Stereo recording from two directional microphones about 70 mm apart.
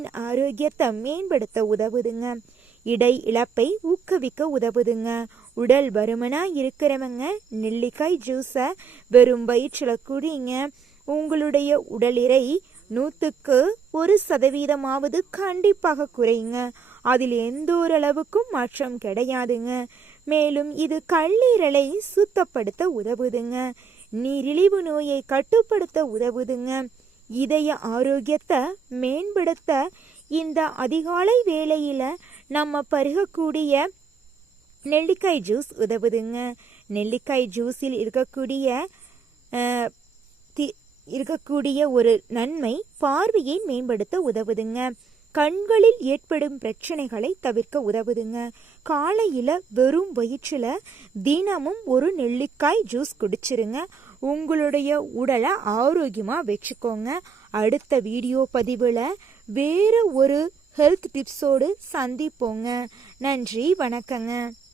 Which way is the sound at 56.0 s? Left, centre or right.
Right.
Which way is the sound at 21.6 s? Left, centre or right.
Right.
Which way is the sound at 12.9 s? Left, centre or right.
Right.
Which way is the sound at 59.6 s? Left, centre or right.
Right.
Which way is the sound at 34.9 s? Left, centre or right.
Right.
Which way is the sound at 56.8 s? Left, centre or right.
Right.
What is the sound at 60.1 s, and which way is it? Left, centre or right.
Speech, right.